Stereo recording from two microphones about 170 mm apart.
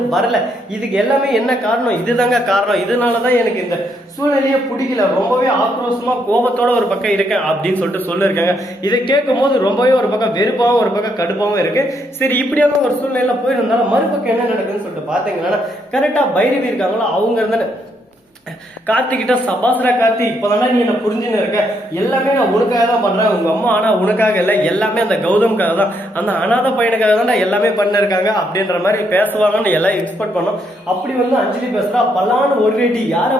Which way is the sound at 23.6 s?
10° left (ahead or behind).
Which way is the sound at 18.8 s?
10° left (ahead or behind).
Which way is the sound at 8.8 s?
25° left (ahead or behind).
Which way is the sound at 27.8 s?
25° left (ahead or behind).